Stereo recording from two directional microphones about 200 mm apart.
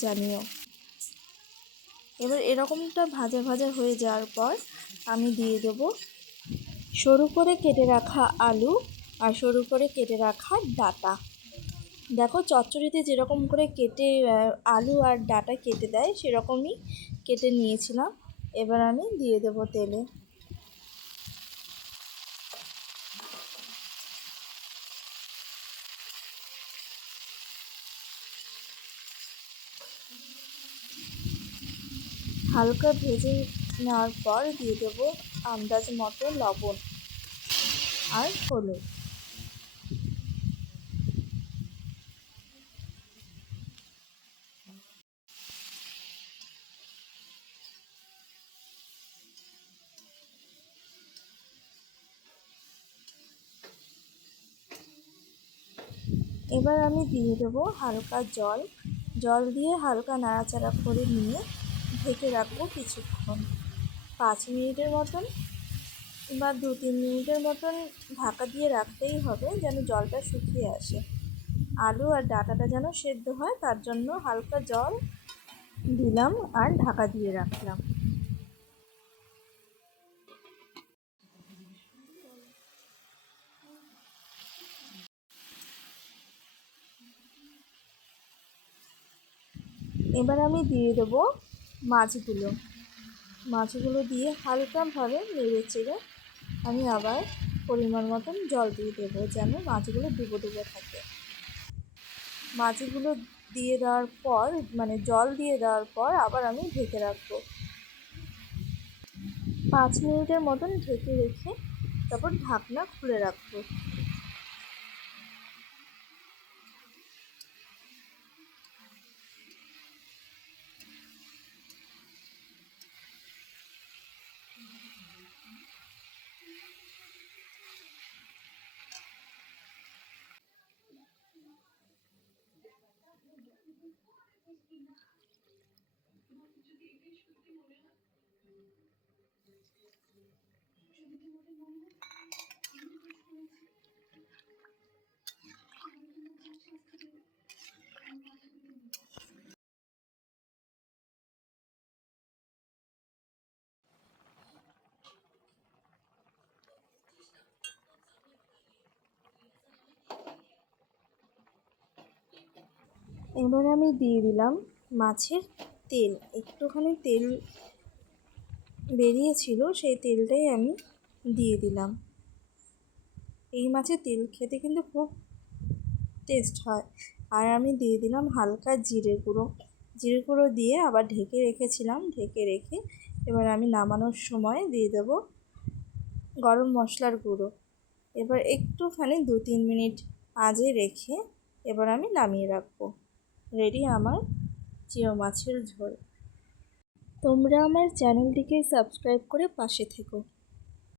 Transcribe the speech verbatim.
জানিও। এবার এরকমটা ভাজা ভাজা হয়ে যাওয়ার পর আমি দিয়ে দেব সরু করে কেটে রাখা আলু আর সরু করে কেটে রাখা ডাঁটা। দেখো চচ্চড়িতে যেরকম করে কেটে আলু আর ডাঁটা কেটে দেয় সেরকমই কেটে নিয়েছিলাম। এবার আমি দিয়ে দেব তেলে। হালকা ভেজে নেওয়ার পর দিয়ে দেব আন্দাজ মতো লবণ আর হলুদ। এবার আমি দিয়ে দেব হালকা জল। জল দিয়ে হালকা নাড়াচাড়া করে নিয়ে ঢেকে রাখবো কিছুক্ষণ, পাঁচ মিনিটের মতন বা দু তিন মিনিটের মতন ঢাকা দিয়ে রাখতেই হবে যেন জলটা শুকিয়ে আসে। আলু আর ডাঁটাটা যেন সেদ্ধ হয় তার জন্য হালকা জল দিলাম আর ঢাকা দিয়ে রাখলাম। এবার আমি দিয়ে দেবো মাছগুলো। মাছগুলো দিয়ে হালকাভাবে নেড়ে চেড়ে আমি আবার পরিমাণ মতন জল দিয়ে দেবো যেন মাছগুলো ডুবো ডুবো থাকে। মাছগুলো দিয়ে দেওয়ার পর মানে জল দিয়ে দেওয়ার পর আবার আমি ঢেকে রাখবো পাঁচ মিনিটের মতন ঢেকে রেখে তারপর ঢাকনা খুলে রাখবো। এবার আমি দিয়ে দিলাম মাছের তেল। একটুখানি তেল বেরিয়েছিল সেই তেলটাই আমি দিয়ে দিলাম। এই মাছের তেল খেতে কিন্তু খুব টেস্ট হয়। আর আমি দিয়ে দিলাম হালকা জিরে গুঁড়ো। জিরে গুঁড়ো দিয়ে আবার ঢেকে রেখেছিলাম। ঢেকে রেখে এবার আমি নামানোর সময় দিয়ে দেব গরম মশলার গুঁড়ো। এবার একটুখানি দু তিন মিনিট আজে রেখে এবার আমি নামিয়ে রাখবো। রেডি আমার জিও মাছের ঝোল। তোমরা আমার চ্যানেলটিকে সাবস্ক্রাইব করে পাশে থেকো।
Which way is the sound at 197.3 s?
55° left (ahead or behind).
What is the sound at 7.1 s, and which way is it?
A woman's voice, 55° left (ahead or behind).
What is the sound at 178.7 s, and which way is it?
A woman's voice, 40° left (ahead or behind).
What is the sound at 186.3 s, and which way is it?
A woman's voice, 40° left (ahead or behind).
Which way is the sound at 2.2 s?
40° left (ahead or behind).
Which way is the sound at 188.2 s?
45° left (ahead or behind).